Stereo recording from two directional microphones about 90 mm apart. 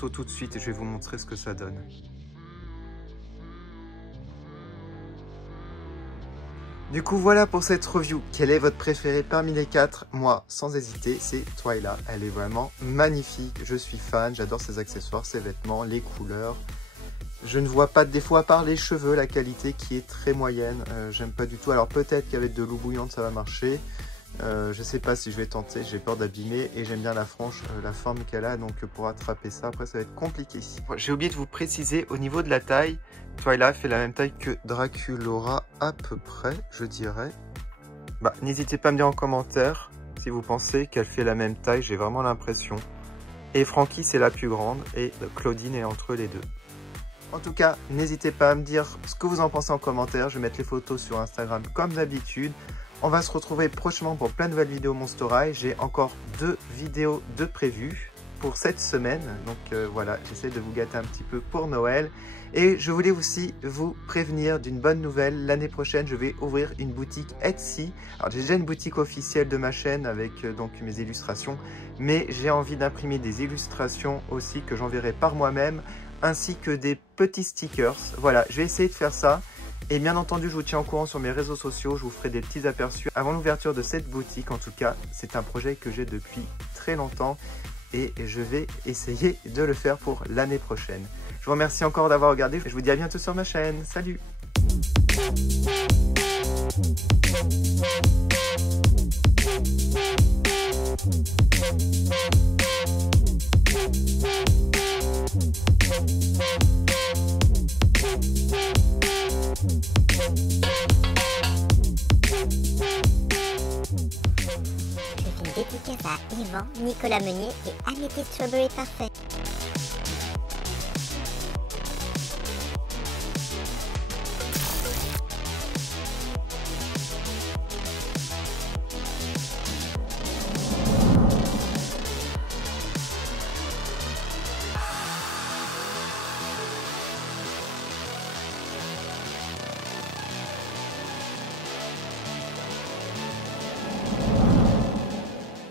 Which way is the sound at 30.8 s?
15° left (ahead or behind).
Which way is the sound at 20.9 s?
45° left (ahead or behind).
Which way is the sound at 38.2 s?
20° left (ahead or behind).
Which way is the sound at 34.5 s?
40° left (ahead or behind).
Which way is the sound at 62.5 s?
25° left (ahead or behind).